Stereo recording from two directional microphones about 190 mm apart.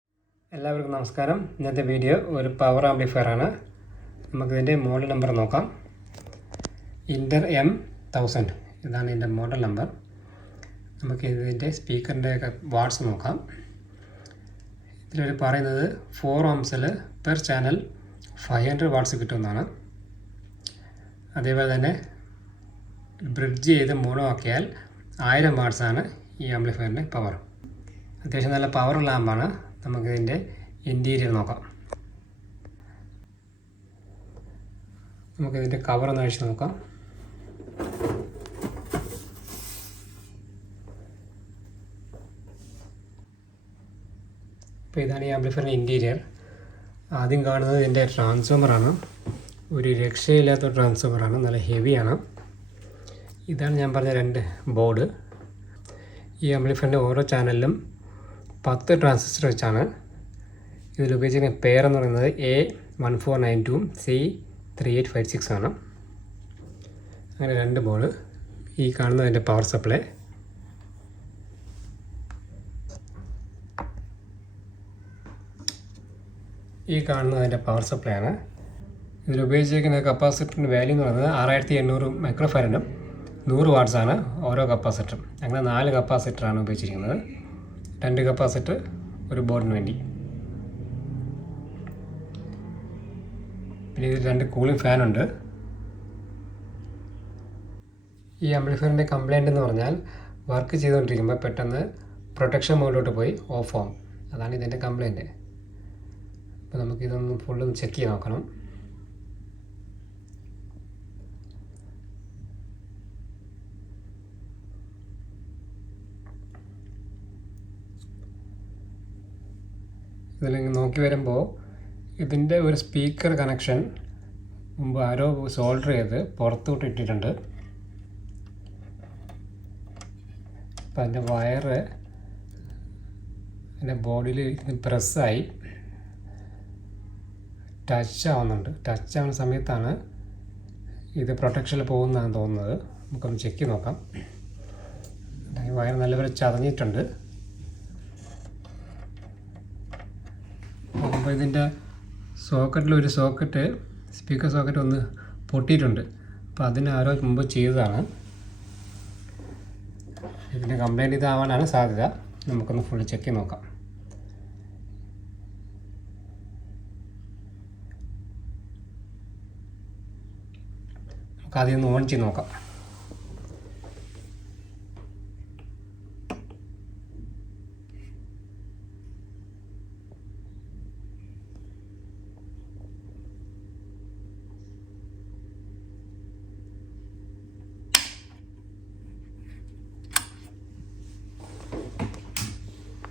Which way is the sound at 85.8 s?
Centre (ahead or behind).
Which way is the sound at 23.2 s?
20° right (ahead or behind).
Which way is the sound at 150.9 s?
Centre (ahead or behind).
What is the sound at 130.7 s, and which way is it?
Speech, centre (ahead or behind).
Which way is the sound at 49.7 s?
15° right (ahead or behind).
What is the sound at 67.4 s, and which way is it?
Speech, 25° right (ahead or behind).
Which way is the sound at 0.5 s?
10° right (ahead or behind).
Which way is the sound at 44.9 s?
5° right (ahead or behind).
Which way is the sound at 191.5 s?
Centre (ahead or behind).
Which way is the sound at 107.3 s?
5° right (ahead or behind).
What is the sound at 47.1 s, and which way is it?
Speech, 15° right (ahead or behind).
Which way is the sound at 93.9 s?
Centre (ahead or behind).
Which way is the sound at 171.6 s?
Centre (ahead or behind).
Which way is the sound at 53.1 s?
Centre (ahead or behind).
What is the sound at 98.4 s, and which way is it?
Speech, 5° right (ahead or behind).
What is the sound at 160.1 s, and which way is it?
Speech, centre (ahead or behind).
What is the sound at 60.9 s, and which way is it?
Speech, 5° left (ahead or behind).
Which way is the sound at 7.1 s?
15° right (ahead or behind).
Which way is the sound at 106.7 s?
Centre (ahead or behind).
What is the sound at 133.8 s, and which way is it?
Speech, 5° right (ahead or behind).